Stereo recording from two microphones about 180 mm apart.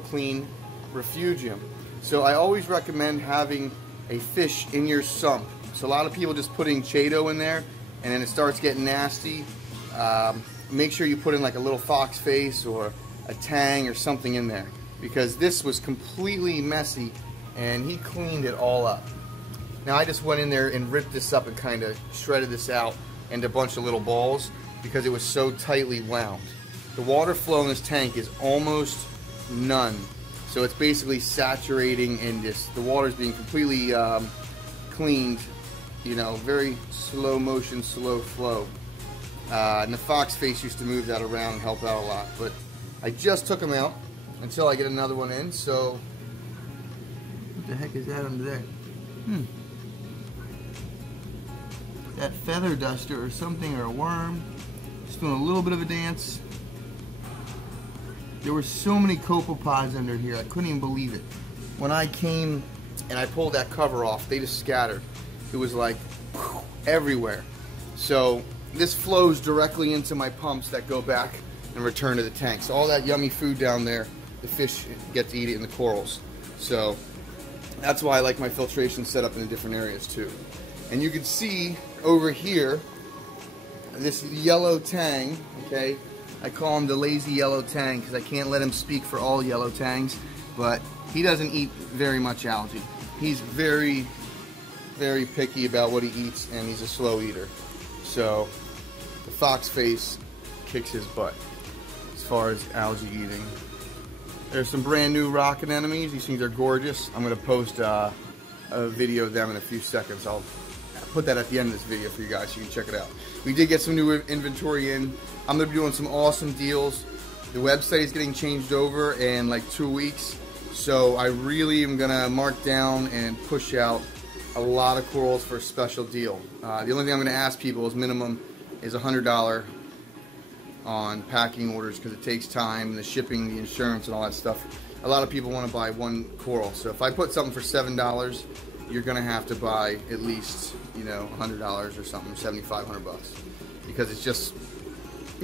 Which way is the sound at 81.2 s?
Centre (ahead or behind).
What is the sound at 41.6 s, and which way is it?
Speech, 10° right (ahead or behind).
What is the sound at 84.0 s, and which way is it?
Speech, 5° right (ahead or behind).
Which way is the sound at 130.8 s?
Centre (ahead or behind).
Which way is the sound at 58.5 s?
10° right (ahead or behind).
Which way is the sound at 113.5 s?
Centre (ahead or behind).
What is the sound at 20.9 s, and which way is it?
Speech, 15° right (ahead or behind).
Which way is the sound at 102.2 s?
15° right (ahead or behind).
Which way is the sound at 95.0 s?
5° right (ahead or behind).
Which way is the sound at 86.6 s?
5° right (ahead or behind).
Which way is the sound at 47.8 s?
Centre (ahead or behind).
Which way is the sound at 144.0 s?
Centre (ahead or behind).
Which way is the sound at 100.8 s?
5° left (ahead or behind).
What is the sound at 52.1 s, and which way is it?
Speech, 5° right (ahead or behind).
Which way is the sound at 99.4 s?
20° right (ahead or behind).